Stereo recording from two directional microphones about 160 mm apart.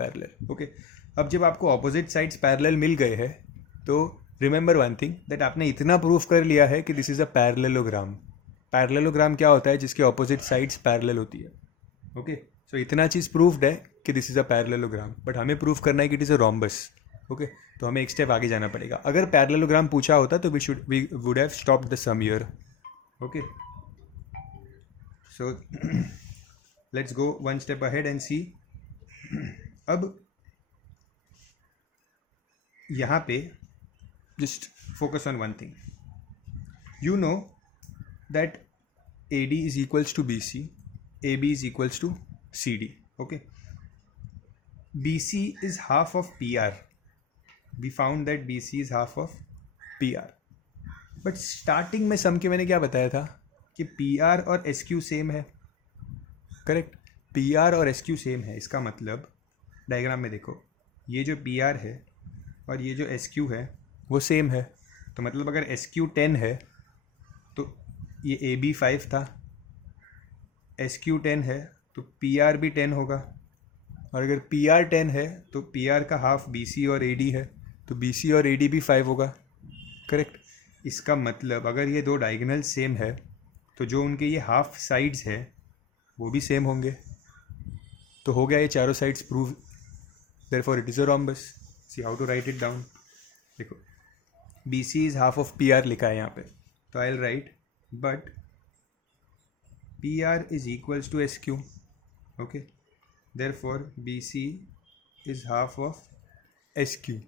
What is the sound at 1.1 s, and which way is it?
Speech, 70° left (ahead or behind).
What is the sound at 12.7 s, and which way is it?
Speech, 70° left (ahead or behind).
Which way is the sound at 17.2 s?
60° left (ahead or behind).